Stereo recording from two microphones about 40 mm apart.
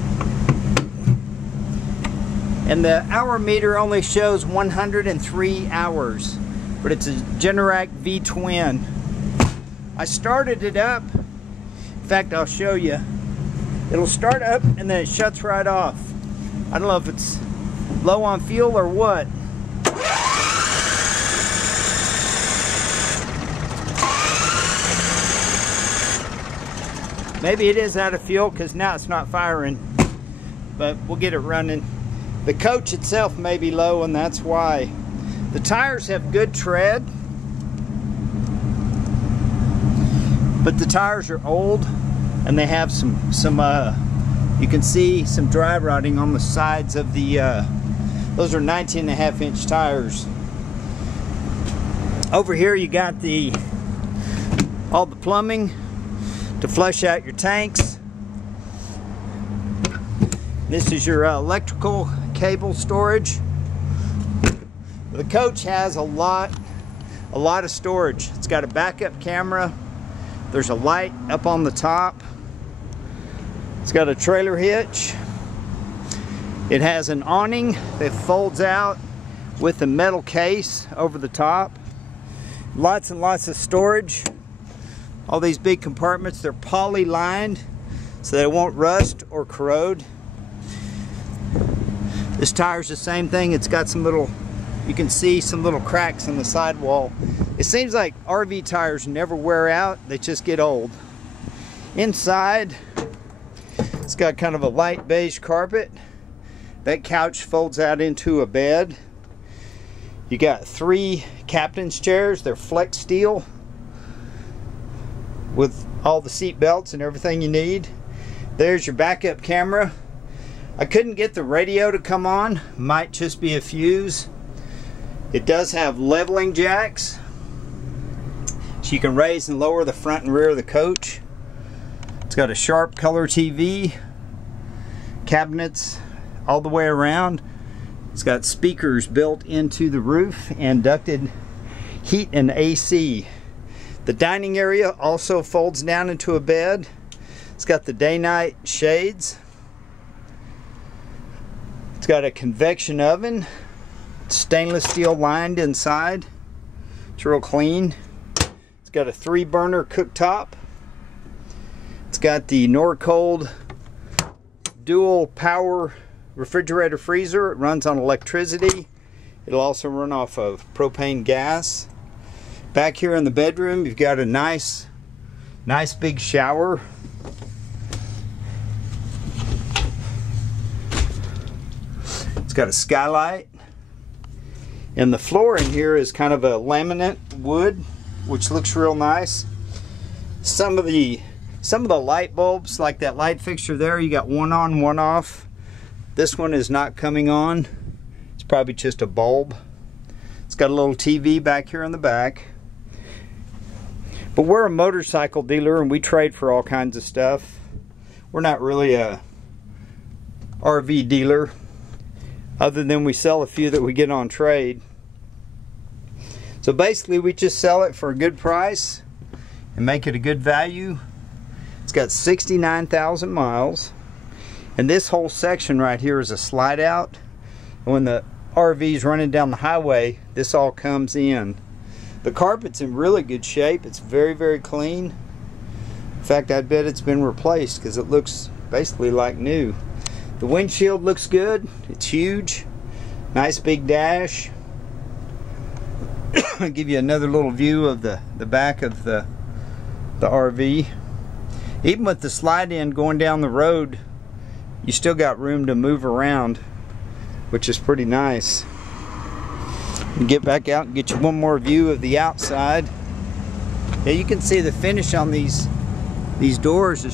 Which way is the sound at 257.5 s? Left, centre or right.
Centre.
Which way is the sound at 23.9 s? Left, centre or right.
Centre.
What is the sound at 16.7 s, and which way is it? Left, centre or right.
Speech, right.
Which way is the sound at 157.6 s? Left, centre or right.
Right.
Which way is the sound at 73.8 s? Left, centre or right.
Right.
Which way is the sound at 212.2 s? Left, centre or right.
Right.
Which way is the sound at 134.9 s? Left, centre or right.
Centre.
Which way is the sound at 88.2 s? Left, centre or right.
Centre.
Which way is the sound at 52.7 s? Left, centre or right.
Right.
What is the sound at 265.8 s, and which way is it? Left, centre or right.
Vehicle, left.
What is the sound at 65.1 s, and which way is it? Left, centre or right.
Speech, centre.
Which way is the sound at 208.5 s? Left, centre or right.
Centre.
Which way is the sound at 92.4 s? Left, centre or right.
Centre.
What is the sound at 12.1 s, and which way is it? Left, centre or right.
Speech, right.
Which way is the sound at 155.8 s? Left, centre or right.
Centre.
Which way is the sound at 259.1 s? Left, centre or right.
Right.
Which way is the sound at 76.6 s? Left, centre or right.
Right.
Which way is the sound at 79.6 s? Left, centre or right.
Right.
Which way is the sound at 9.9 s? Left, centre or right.
Right.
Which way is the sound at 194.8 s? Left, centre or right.
Centre.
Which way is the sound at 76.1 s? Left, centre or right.
Centre.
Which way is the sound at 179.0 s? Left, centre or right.
Left.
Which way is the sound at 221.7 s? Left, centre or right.
Centre.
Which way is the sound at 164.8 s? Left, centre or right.
Right.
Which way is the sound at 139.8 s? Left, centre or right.
Right.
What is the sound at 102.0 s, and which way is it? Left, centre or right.
Speech, right.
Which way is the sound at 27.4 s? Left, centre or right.
Right.